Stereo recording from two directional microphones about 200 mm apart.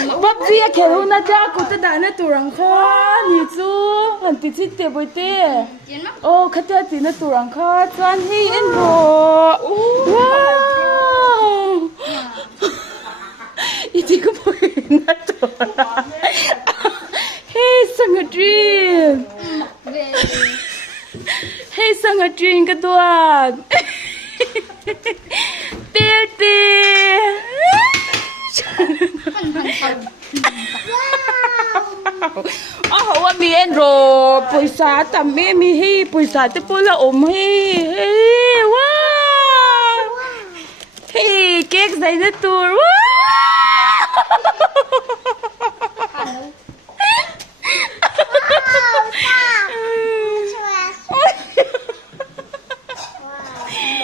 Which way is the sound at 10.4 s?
15° right (ahead or behind).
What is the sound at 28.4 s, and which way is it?
Speech, 10° right (ahead or behind).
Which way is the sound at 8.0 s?
10° right (ahead or behind).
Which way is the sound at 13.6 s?
25° right (ahead or behind).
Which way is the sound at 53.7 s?
10° left (ahead or behind).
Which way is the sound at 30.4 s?
Centre (ahead or behind).